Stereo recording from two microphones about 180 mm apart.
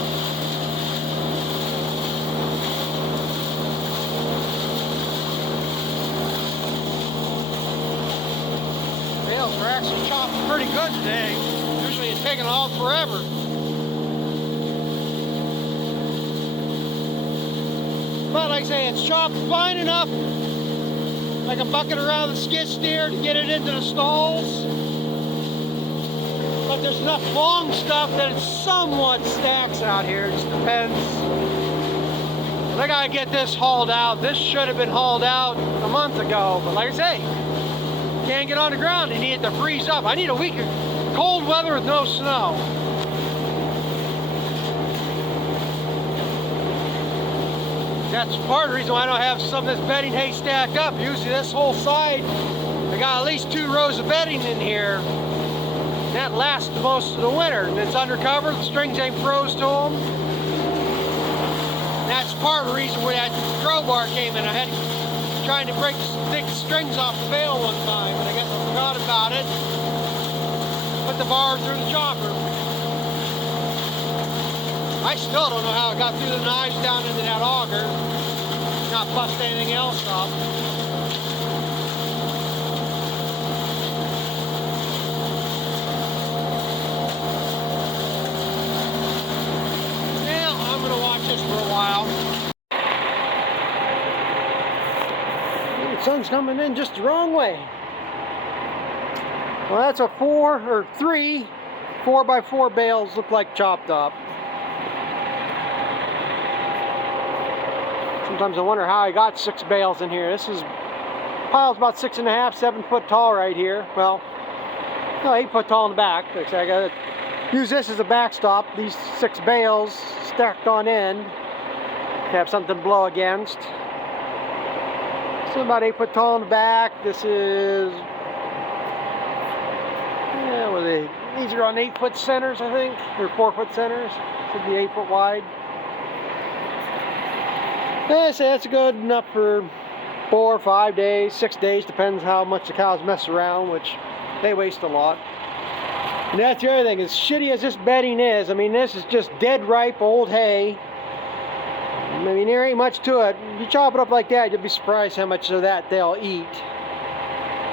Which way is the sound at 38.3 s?
10° right (ahead or behind).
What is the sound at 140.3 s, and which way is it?
Speech, 25° left (ahead or behind).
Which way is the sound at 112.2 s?
15° left (ahead or behind).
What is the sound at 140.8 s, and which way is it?
Speech, 5° left (ahead or behind).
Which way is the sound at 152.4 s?
15° left (ahead or behind).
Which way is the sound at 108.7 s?
10° left (ahead or behind).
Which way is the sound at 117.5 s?
20° left (ahead or behind).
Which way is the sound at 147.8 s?
10° left (ahead or behind).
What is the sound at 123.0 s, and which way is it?
Speech, 10° left (ahead or behind).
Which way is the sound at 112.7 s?
15° left (ahead or behind).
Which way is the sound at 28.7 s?
15° left (ahead or behind).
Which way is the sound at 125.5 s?
5° left (ahead or behind).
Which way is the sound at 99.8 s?
20° left (ahead or behind).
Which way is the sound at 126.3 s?
20° left (ahead or behind).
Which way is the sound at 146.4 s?
45° left (ahead or behind).